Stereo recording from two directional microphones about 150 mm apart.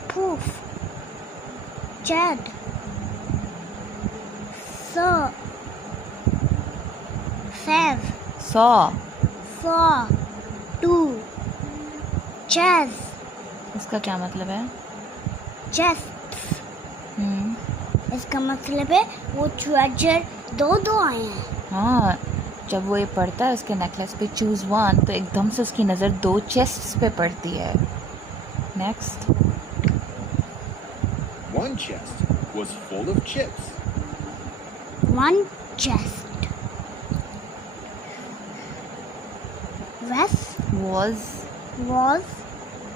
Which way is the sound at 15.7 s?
15° left (ahead or behind).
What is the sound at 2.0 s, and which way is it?
Speech, 15° left (ahead or behind).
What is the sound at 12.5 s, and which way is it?
Speech, 5° left (ahead or behind).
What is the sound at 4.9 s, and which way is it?
Speech, 20° left (ahead or behind).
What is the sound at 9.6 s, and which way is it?
Speech, 10° left (ahead or behind).